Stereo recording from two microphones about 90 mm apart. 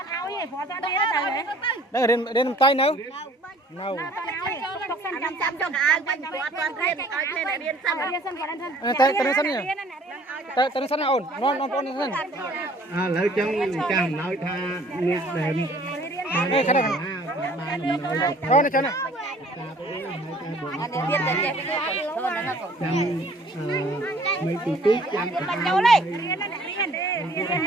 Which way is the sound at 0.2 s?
40° left (ahead or behind).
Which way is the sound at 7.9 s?
40° left (ahead or behind).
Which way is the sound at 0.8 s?
60° left (ahead or behind).